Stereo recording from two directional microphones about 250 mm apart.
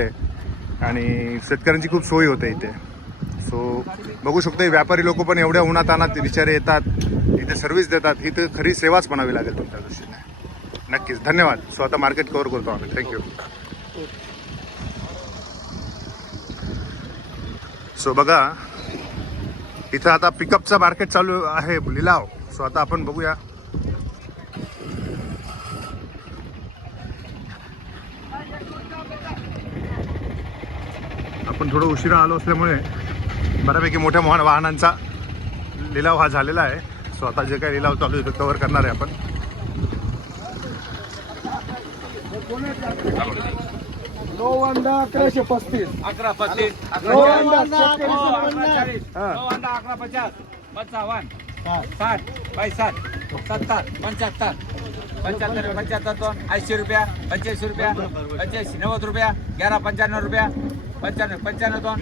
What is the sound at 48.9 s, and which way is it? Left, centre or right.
Speech, centre.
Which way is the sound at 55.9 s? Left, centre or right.
Centre.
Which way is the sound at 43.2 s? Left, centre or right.
Right.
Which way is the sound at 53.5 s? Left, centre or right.
Centre.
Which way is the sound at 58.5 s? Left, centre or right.
Centre.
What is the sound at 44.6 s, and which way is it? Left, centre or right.
Speech, right.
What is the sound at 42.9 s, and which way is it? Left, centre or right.
Speech, right.